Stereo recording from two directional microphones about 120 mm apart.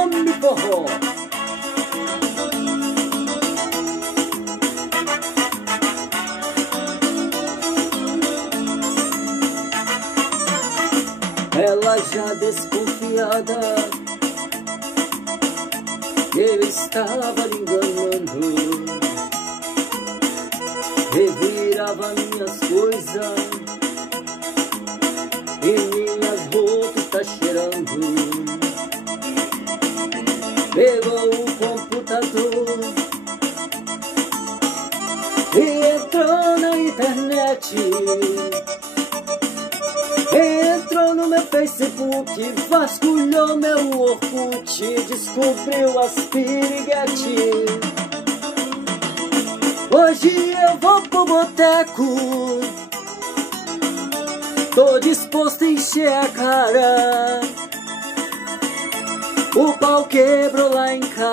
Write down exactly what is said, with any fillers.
Only forró. Ela já desconfiada, eu estava lhe enganando, revirava minhas coisas e minhas roupas tá cheirando. Pegou o computador e entrou na internet, entrou no meu Facebook, vasculhou meu Orkut, descobriu as piriguetes. Hoje eu vou pro boteco, tô disposto a encher a cara. O pau quebrou lá em casa.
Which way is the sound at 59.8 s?
25° left (ahead or behind).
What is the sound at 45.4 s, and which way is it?
Music, 35° left (ahead or behind).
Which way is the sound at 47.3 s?
25° right (ahead or behind).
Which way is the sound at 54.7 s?
25° left (ahead or behind).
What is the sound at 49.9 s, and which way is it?
Music, 25° left (ahead or behind).